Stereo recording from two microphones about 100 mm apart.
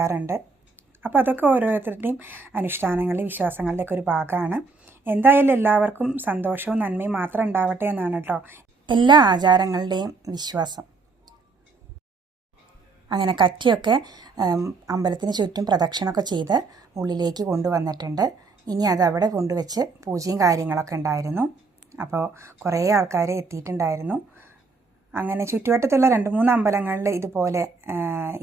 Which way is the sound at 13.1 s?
50° right (ahead or behind).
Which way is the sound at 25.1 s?
25° right (ahead or behind).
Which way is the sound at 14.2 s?
40° right (ahead or behind).